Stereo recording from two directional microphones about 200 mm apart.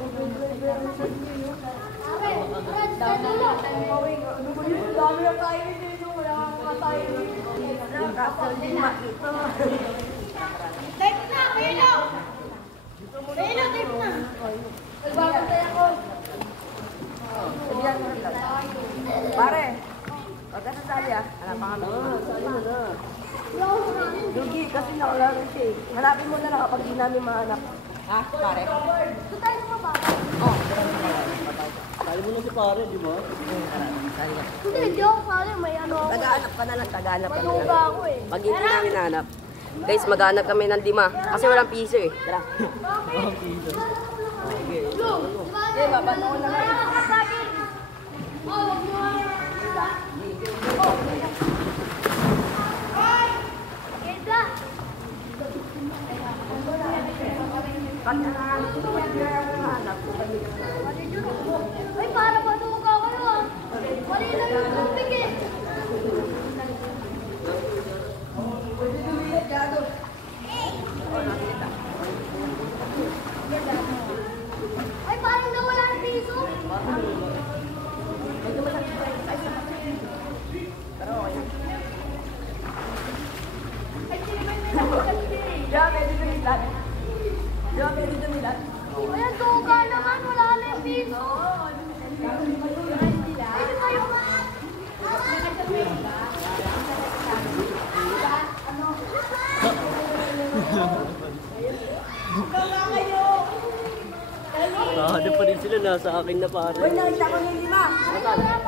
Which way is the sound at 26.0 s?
20° left (ahead or behind).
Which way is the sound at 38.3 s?
5° left (ahead or behind).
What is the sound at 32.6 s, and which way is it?
Speech, 35° left (ahead or behind).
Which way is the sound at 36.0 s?
20° left (ahead or behind).